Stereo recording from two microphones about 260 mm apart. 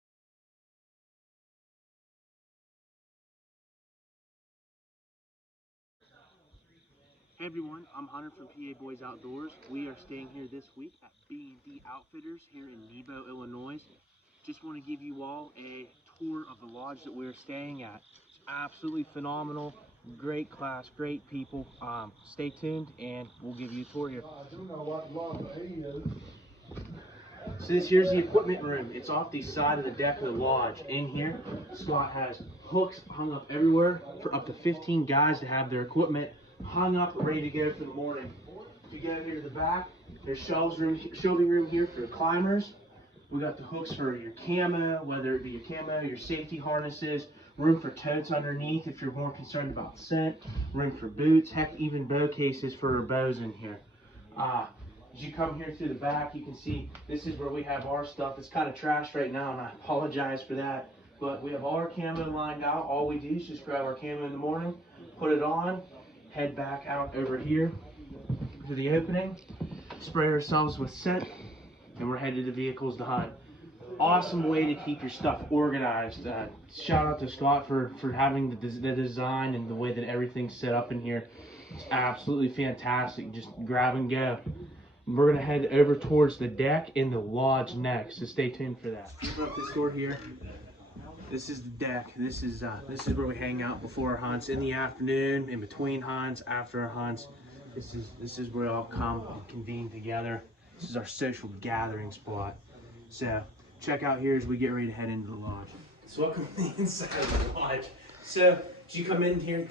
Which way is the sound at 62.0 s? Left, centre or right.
Centre.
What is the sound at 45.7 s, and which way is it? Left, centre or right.
Speech, centre.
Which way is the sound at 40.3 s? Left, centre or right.
Centre.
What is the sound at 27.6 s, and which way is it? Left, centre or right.
Speech, centre.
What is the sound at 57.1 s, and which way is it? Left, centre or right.
Speech, centre.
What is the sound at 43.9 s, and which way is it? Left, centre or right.
Speech, centre.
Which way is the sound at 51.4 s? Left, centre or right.
Centre.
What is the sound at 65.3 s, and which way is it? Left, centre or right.
Speech, centre.